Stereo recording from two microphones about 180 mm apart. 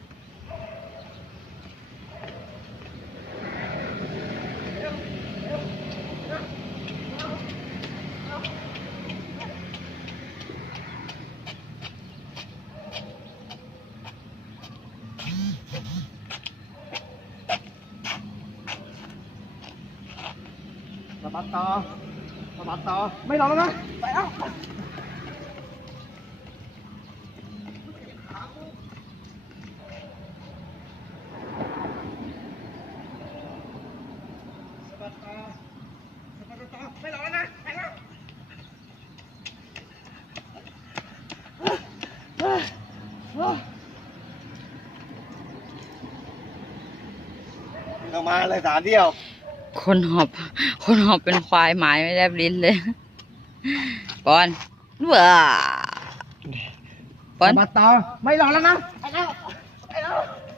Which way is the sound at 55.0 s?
Centre (ahead or behind).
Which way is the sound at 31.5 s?
65° right (ahead or behind).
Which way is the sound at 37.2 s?
Centre (ahead or behind).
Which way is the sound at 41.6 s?
15° left (ahead or behind).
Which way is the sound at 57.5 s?
55° right (ahead or behind).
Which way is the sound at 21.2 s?
Centre (ahead or behind).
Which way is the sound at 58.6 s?
10° right (ahead or behind).